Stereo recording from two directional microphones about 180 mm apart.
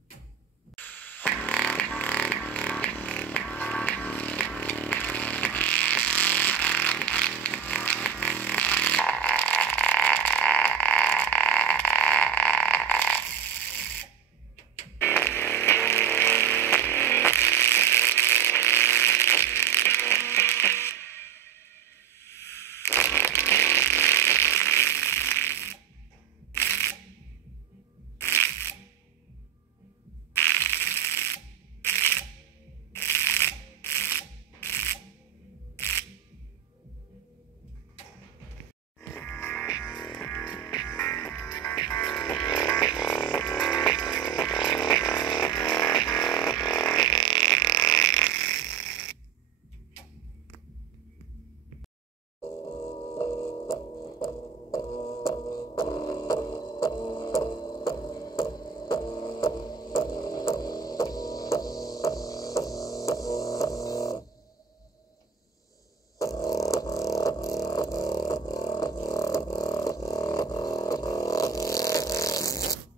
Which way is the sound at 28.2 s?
10° left (ahead or behind).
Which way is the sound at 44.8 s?
15° left (ahead or behind).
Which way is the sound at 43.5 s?
Centre (ahead or behind).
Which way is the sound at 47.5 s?
15° left (ahead or behind).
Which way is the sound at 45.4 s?
10° left (ahead or behind).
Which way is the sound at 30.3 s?
10° left (ahead or behind).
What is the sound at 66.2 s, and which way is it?
Didgeridoo, 20° left (ahead or behind).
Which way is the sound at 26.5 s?
10° left (ahead or behind).